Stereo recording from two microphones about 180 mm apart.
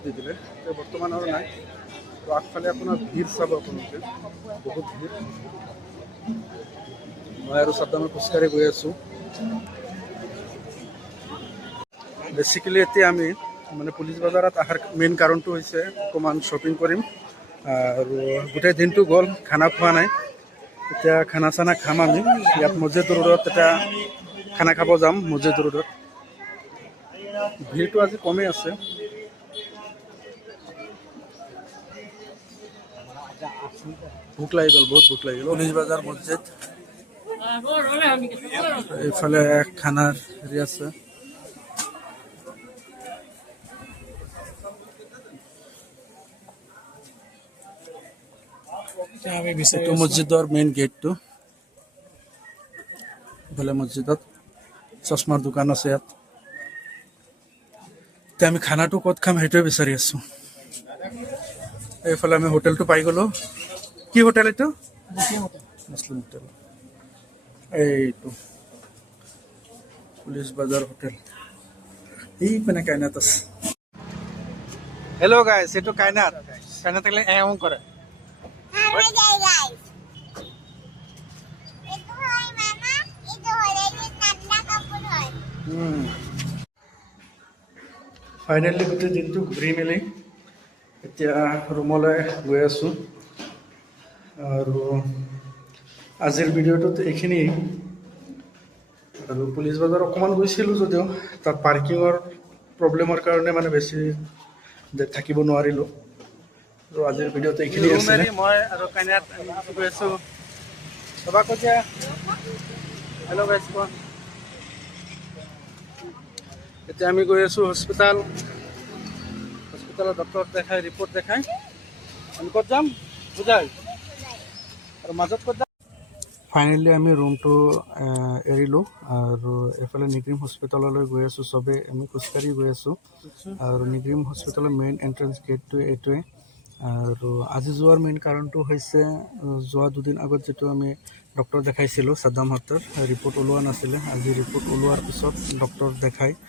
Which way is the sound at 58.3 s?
5° left (ahead or behind).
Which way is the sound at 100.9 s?
20° left (ahead or behind).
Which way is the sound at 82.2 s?
10° left (ahead or behind).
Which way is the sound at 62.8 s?
Centre (ahead or behind).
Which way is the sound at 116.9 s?
5° left (ahead or behind).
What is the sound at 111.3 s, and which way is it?
Speech, 20° left (ahead or behind).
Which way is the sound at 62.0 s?
Centre (ahead or behind).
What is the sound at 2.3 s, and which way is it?
A man's voice, 15° left (ahead or behind).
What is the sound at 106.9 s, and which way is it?
Speech, 10° left (ahead or behind).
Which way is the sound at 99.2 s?
Centre (ahead or behind).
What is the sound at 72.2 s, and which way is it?
Speech, 20° left (ahead or behind).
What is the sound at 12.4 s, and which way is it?
A man's voice, 10° left (ahead or behind).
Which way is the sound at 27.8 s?
5° left (ahead or behind).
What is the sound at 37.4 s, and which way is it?
A man's voice, 65° left (ahead or behind).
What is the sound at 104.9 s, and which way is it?
Speech, 5° left (ahead or behind).